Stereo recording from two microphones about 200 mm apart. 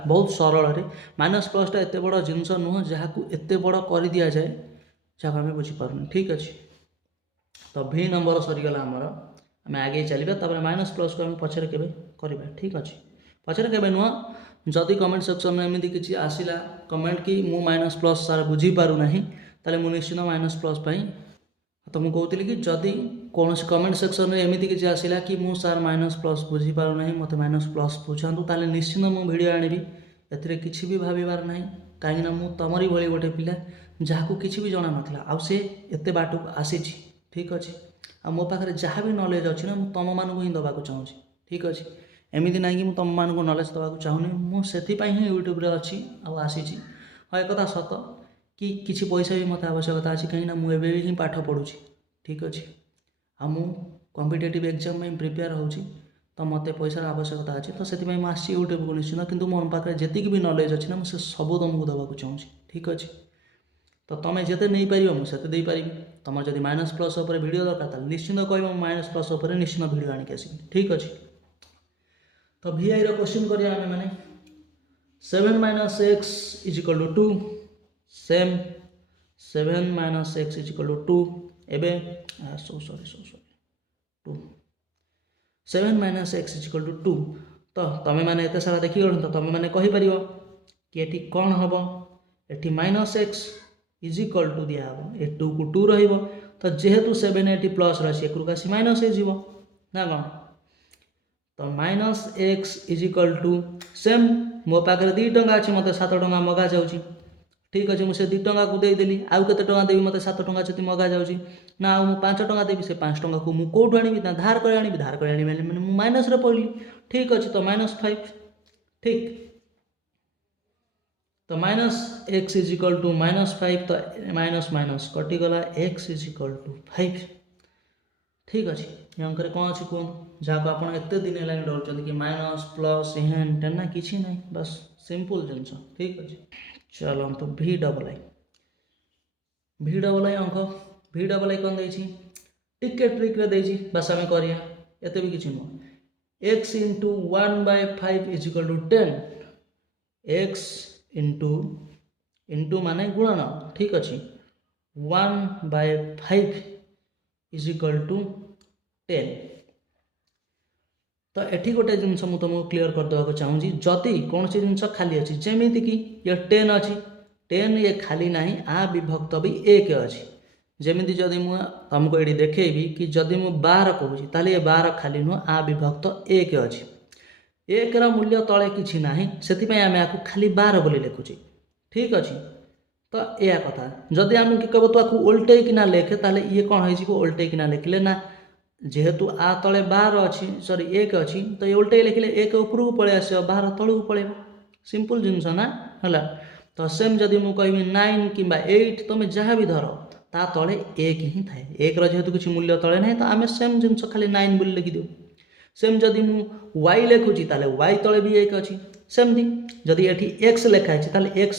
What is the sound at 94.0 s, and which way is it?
A man's voice, 55° right (ahead or behind).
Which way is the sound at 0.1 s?
55° right (ahead or behind).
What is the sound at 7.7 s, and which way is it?
Speech, 60° right (ahead or behind).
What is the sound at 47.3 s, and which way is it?
A man's voice, 60° right (ahead or behind).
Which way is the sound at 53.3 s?
60° right (ahead or behind).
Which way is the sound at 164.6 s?
55° right (ahead or behind).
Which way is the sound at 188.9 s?
55° right (ahead or behind).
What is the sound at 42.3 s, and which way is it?
A man's voice, 45° right (ahead or behind).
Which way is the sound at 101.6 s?
55° right (ahead or behind).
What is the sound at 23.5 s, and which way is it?
A man's voice, 60° right (ahead or behind).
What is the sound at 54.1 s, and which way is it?
A man's voice, 60° right (ahead or behind).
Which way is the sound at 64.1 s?
60° right (ahead or behind).